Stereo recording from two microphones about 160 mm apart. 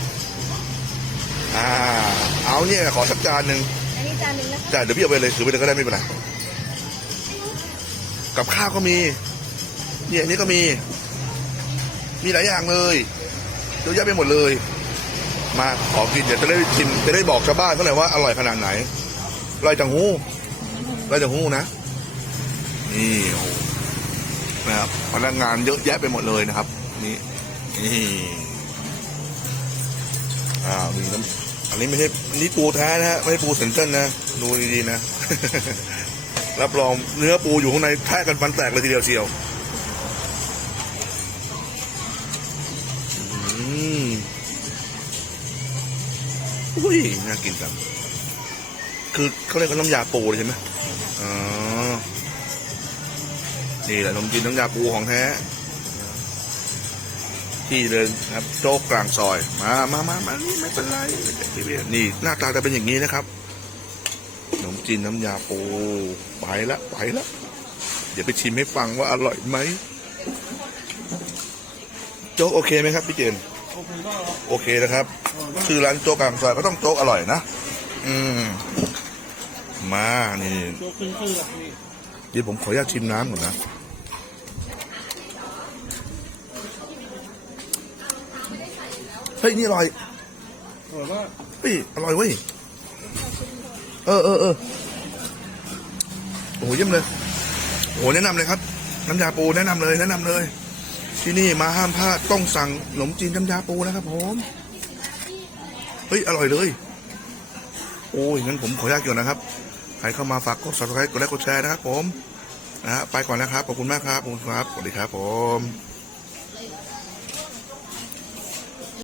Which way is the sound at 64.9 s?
5° left (ahead or behind).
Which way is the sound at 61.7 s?
Centre (ahead or behind).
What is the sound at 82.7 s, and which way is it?
Speech, 5° left (ahead or behind).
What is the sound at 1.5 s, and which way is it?
Speech, 10° right (ahead or behind).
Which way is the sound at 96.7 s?
10° left (ahead or behind).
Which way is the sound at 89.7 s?
20° left (ahead or behind).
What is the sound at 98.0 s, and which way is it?
Speech, 5° left (ahead or behind).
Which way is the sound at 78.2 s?
Centre (ahead or behind).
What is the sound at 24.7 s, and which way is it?
Speech, 10° left (ahead or behind).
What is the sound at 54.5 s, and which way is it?
Speech, 5° left (ahead or behind).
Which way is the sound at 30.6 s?
5° left (ahead or behind).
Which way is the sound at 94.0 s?
Centre (ahead or behind).